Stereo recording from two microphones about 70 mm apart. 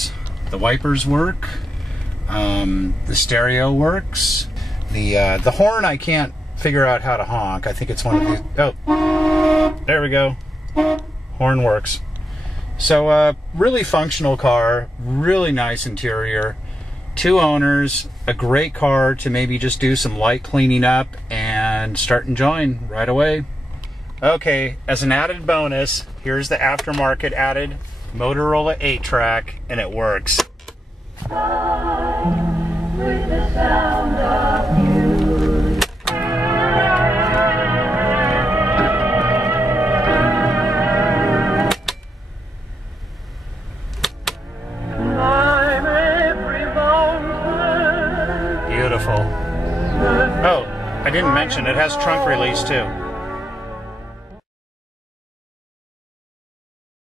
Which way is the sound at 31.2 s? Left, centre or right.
Right.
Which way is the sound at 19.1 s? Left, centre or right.
Centre.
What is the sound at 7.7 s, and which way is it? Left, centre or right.
Speech, centre.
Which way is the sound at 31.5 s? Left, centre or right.
Right.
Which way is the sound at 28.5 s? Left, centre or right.
Centre.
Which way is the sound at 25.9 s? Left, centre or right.
Centre.